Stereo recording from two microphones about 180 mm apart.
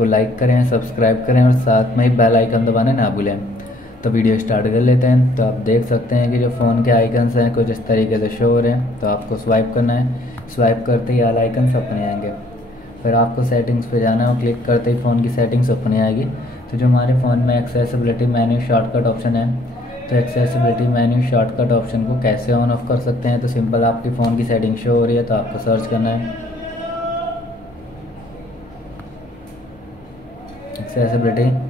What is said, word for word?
तो लाइक करें, सब्सक्राइब करें और साथ में ही बेल आइकन दबाना ना भूलें। तो वीडियो स्टार्ट कर लेते हैं। तो आप देख सकते हैं कि जो फ़ोन के आइकन्स हैं कुछ इस तरीके से शो हो रहे हैं। तो आपको स्वाइप करना है, स्वाइप करते ही ऑल आइकन्स अपने आएंगे। फिर आपको सेटिंग्स पे जाना है और क्लिक करते ही फ़ोन की सेटिंग्स अपने आएगी। तो जो हमारे फ़ोन में एक्सेसिबिलिटी मेन्यू शॉर्टकट ऑप्शन है, तो एक्सेसिबिलिटी मेन्यू शॉर्टकट ऑप्शन को कैसे ऑन ऑफ कर सकते हैं। तो सिंपल आपकी फ़ोन की सेटिंग शो हो रही है तो आपको सर्च करना है एक्सेसिबिलिटी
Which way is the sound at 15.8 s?
50° left (ahead or behind).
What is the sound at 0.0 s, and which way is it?
Speech, 45° left (ahead or behind).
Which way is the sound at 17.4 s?
60° left (ahead or behind).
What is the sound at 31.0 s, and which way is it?
A man's voice, 50° left (ahead or behind).